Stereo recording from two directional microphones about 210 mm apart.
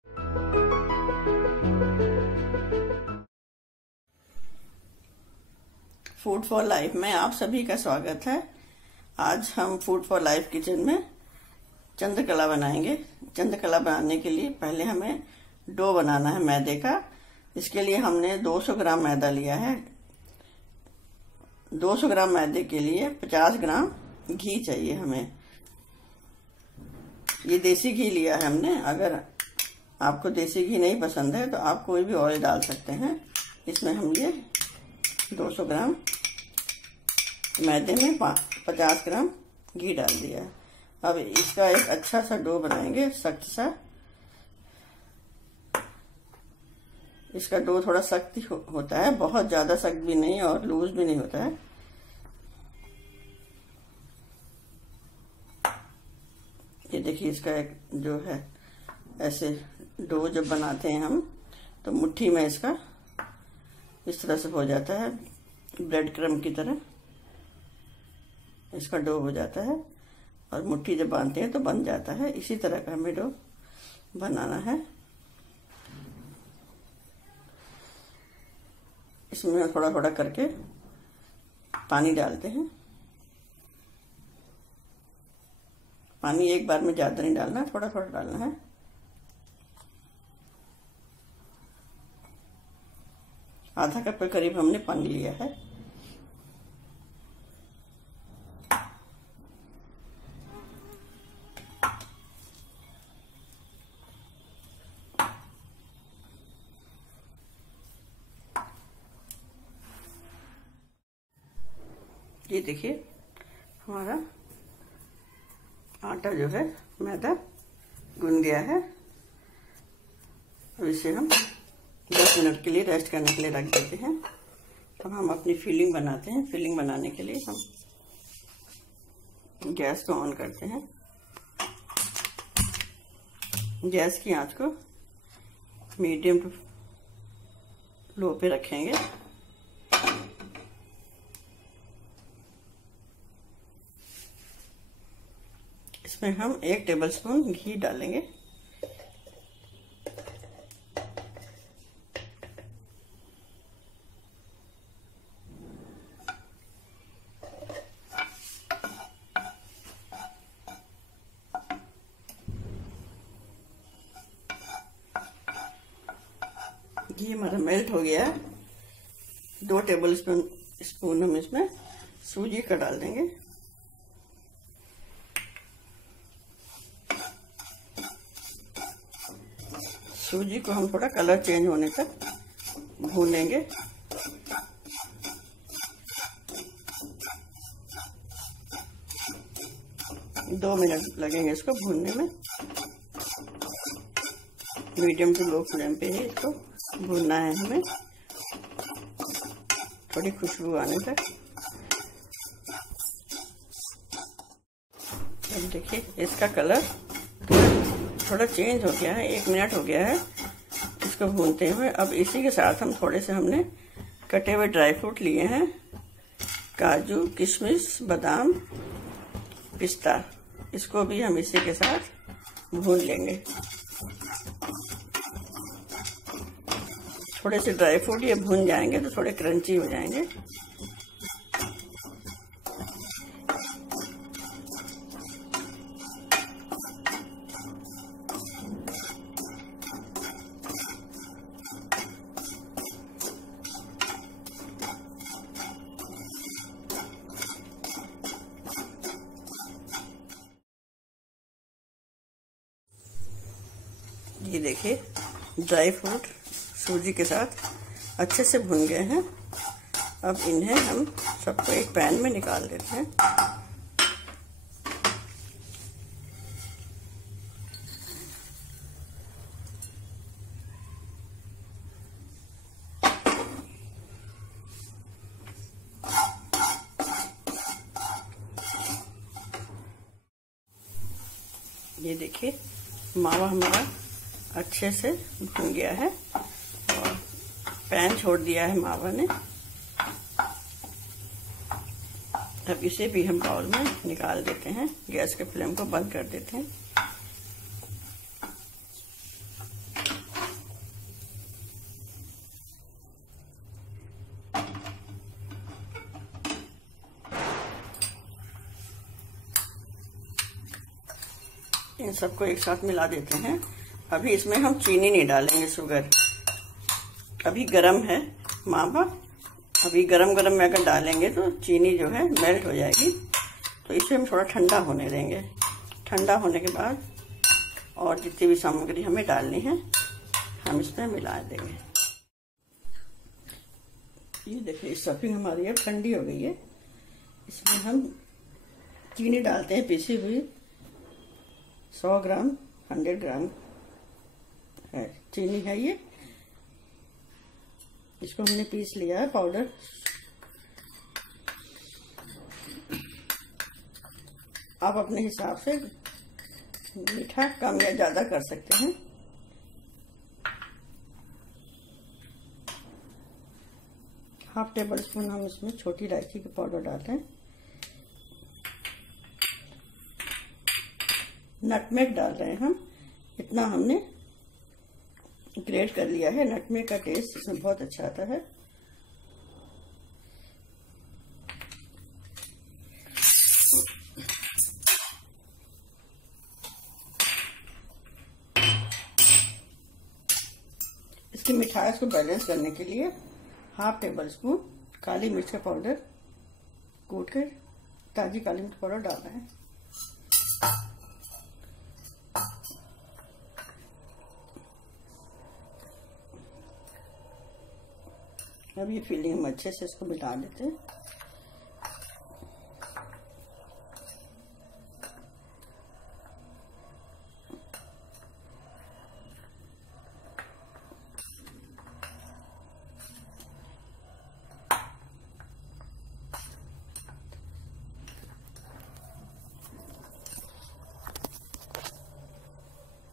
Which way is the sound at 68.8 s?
5° left (ahead or behind).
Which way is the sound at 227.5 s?
Centre (ahead or behind).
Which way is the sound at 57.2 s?
5° left (ahead or behind).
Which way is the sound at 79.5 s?
10° left (ahead or behind).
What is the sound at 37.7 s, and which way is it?
A woman's voice, 10° left (ahead or behind).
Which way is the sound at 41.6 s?
10° left (ahead or behind).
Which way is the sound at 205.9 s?
Centre (ahead or behind).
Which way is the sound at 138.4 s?
Centre (ahead or behind).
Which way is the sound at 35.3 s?
10° left (ahead or behind).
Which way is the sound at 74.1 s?
Centre (ahead or behind).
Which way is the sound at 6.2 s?
Centre (ahead or behind).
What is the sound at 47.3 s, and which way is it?
Speech, 5° left (ahead or behind).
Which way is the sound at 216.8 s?
5° right (ahead or behind).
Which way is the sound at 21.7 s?
10° left (ahead or behind).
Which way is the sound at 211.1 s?
Centre (ahead or behind).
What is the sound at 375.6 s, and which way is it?
Speech, 25° left (ahead or behind).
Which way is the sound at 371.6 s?
25° left (ahead or behind).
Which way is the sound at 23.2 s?
5° left (ahead or behind).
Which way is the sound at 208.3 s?
Centre (ahead or behind).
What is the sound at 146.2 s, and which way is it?
Speech, centre (ahead or behind).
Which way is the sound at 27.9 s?
Centre (ahead or behind).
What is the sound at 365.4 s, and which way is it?
Speech, 25° left (ahead or behind).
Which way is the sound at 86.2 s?
10° left (ahead or behind).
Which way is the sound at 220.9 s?
5° right (ahead or behind).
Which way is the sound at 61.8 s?
5° left (ahead or behind).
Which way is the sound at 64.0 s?
5° left (ahead or behind).